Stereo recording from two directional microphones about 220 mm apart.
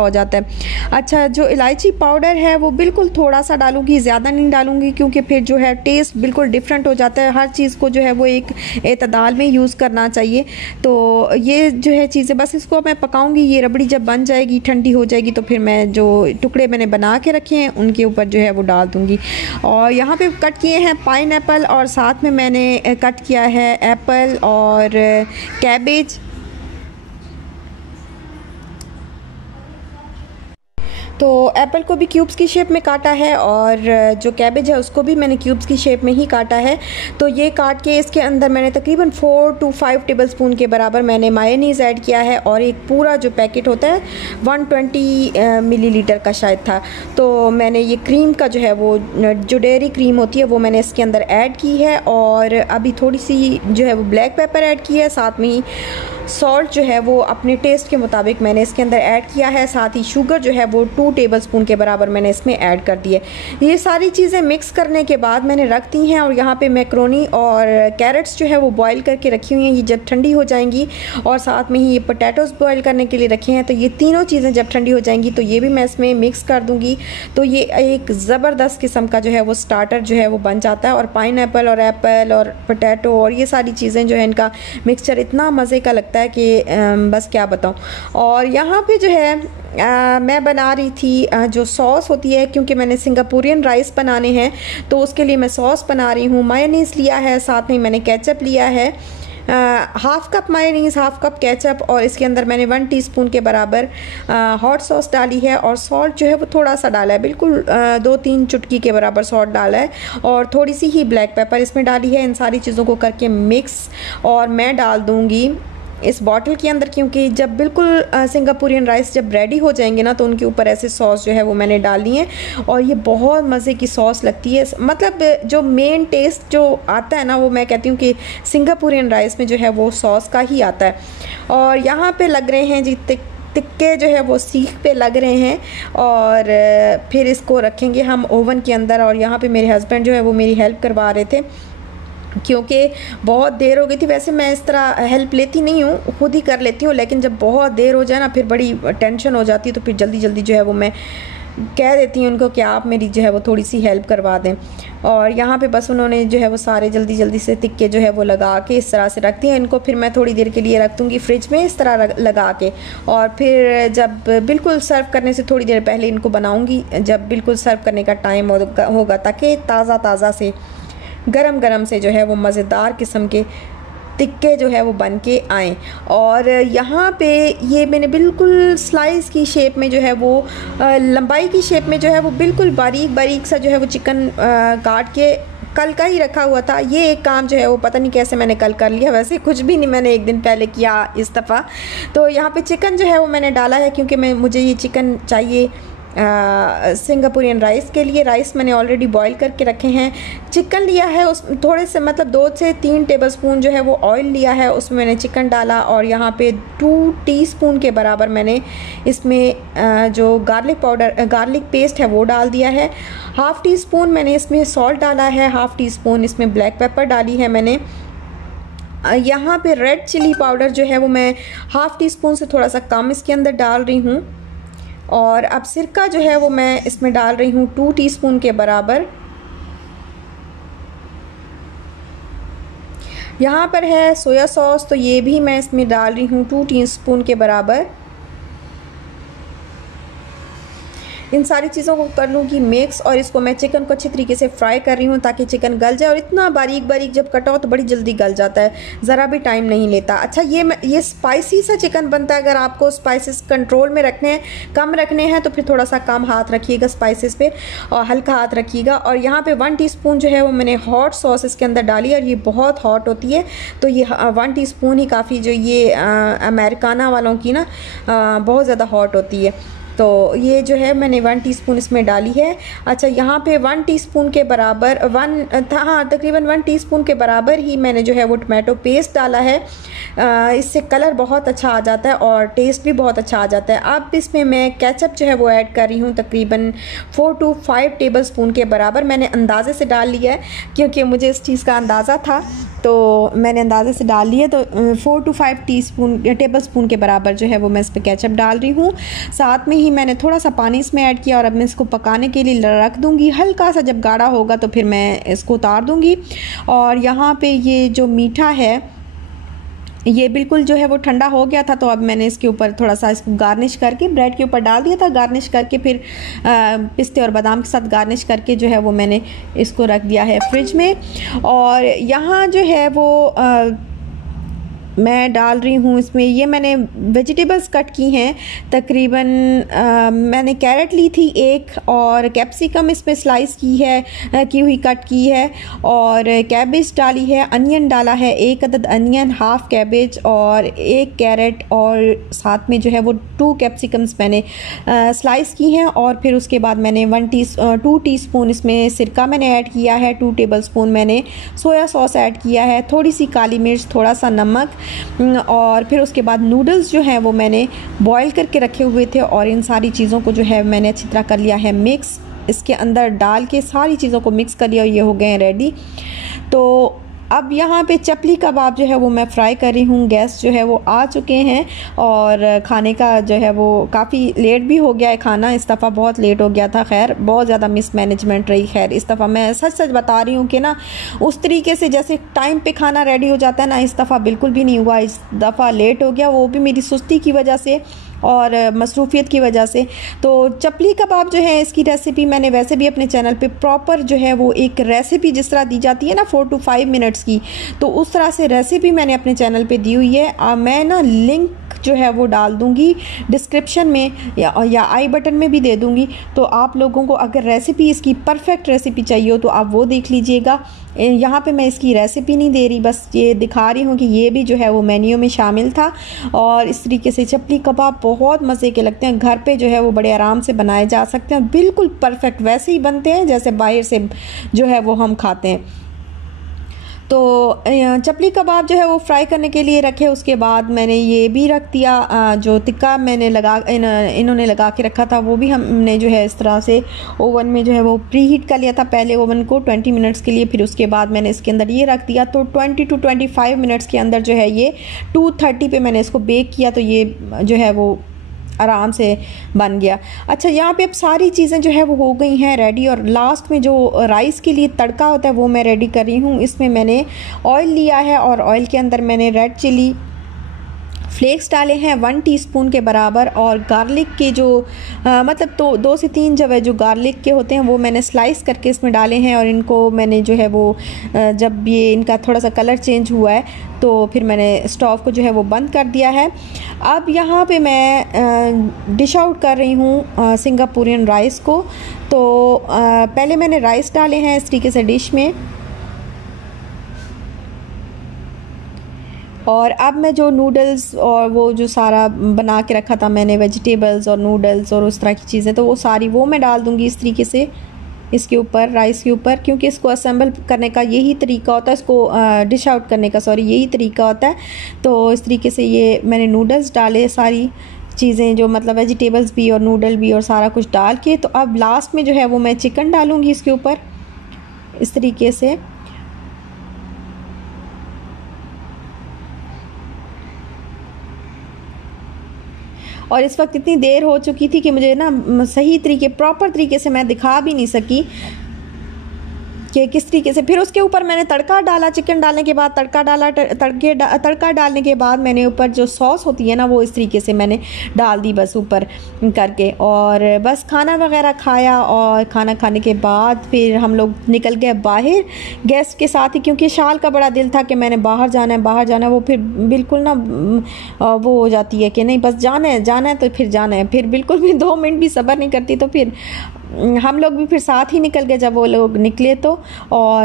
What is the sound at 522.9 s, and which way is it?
Speech, 35° right (ahead or behind).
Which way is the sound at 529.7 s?
35° right (ahead or behind).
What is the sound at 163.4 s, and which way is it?
A woman's voice, 45° right (ahead or behind).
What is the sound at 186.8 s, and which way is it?
A woman's voice, 50° right (ahead or behind).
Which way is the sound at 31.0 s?
35° right (ahead or behind).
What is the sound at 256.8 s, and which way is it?
A woman's voice, 50° right (ahead or behind).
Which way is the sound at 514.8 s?
35° right (ahead or behind).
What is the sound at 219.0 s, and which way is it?
A woman's voice, 50° right (ahead or behind).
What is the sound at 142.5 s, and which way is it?
A woman's voice, 50° right (ahead or behind).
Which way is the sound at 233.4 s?
45° right (ahead or behind).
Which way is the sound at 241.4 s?
45° right (ahead or behind).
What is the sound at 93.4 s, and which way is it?
A woman's voice, 45° right (ahead or behind).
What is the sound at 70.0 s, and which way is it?
A woman's voice, 45° right (ahead or behind).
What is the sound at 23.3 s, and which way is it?
Speech, 50° right (ahead or behind).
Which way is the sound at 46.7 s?
45° right (ahead or behind).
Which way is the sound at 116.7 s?
45° right (ahead or behind).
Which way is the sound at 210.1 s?
45° right (ahead or behind).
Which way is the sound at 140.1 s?
50° right (ahead or behind).